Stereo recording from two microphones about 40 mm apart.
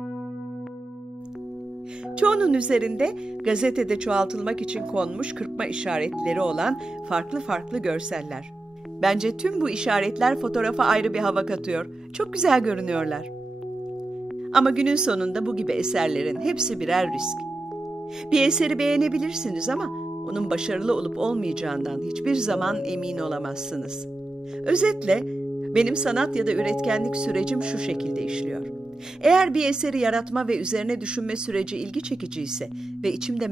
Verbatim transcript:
Çoğunun üzerinde gazetede çoğaltılmak için konmuş kırpma işaretleri olan farklı farklı görseller. Bence tüm bu işaretler fotoğrafa ayrı bir hava katıyor. Çok güzel görünüyorlar. Ama günün sonunda bu gibi eserlerin hepsi birer risk. Bir eseri beğenebilirsiniz ama onun başarılı olup olmayacağından hiçbir zaman emin olamazsınız. Özetle benim sanat ya da üretkenlik sürecim şu şekilde işliyor. Eğer bir eseri yaratma ve üzerine düşünme süreci ilgi çekiciyse ve içimde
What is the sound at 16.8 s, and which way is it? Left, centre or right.
A woman's voice, centre.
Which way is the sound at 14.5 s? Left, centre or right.
Centre.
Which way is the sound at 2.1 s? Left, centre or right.
Right.